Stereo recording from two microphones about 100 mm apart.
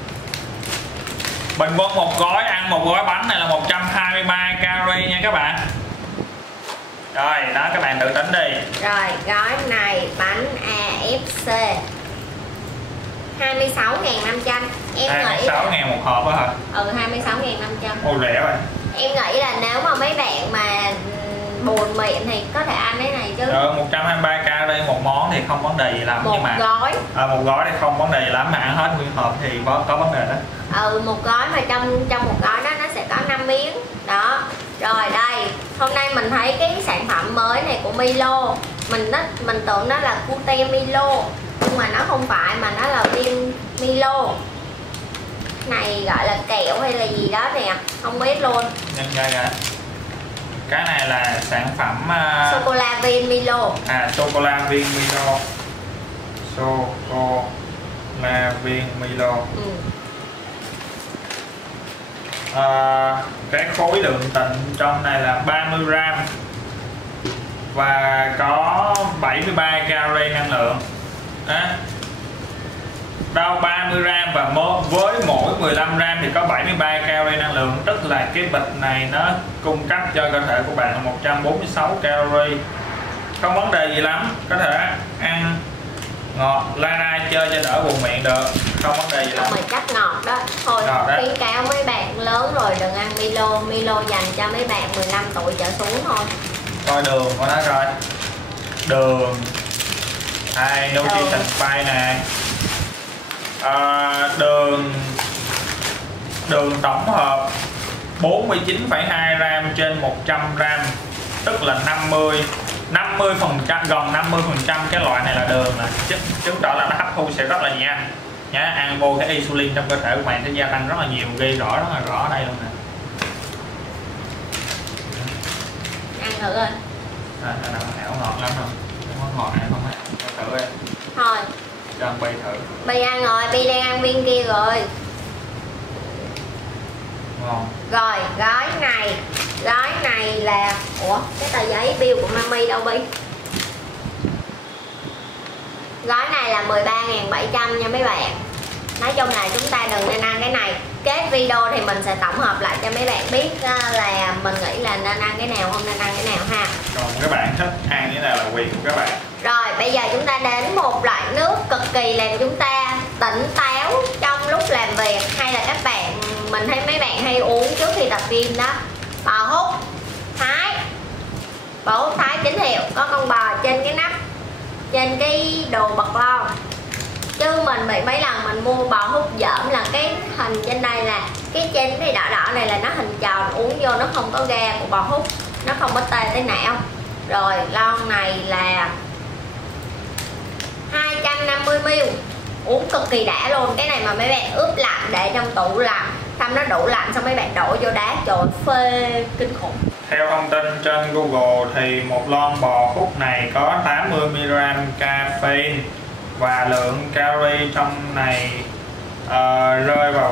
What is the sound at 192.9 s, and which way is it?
A woman's voice, 15° left (ahead or behind).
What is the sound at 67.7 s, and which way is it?
Speech, 15° right (ahead or behind).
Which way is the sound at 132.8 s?
15° left (ahead or behind).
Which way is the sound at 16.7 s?
10° left (ahead or behind).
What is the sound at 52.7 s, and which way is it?
A woman's voice, 15° left (ahead or behind).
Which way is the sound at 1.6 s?
10° right (ahead or behind).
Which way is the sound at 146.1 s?
15° left (ahead or behind).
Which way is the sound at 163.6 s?
15° left (ahead or behind).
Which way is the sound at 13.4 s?
15° left (ahead or behind).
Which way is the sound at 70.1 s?
15° right (ahead or behind).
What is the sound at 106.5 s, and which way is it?
A man's voice, 10° right (ahead or behind).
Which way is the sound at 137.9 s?
15° left (ahead or behind).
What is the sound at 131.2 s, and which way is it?
Speech, 15° left (ahead or behind).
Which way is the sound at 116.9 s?
15° right (ahead or behind).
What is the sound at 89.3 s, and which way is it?
A woman's voice, 5° left (ahead or behind).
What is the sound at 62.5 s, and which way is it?
Speech, 15° right (ahead or behind).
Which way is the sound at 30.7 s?
15° left (ahead or behind).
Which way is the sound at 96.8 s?
5° right (ahead or behind).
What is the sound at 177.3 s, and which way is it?
A child's voice, 15° left (ahead or behind).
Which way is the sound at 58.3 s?
15° right (ahead or behind).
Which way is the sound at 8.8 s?
15° left (ahead or behind).